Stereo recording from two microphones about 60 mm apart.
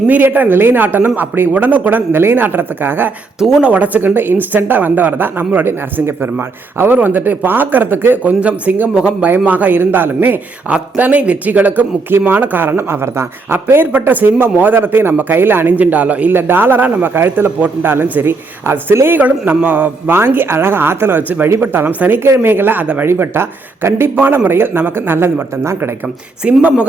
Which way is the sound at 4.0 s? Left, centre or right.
Right.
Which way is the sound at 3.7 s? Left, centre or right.
Right.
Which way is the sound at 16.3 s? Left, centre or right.
Right.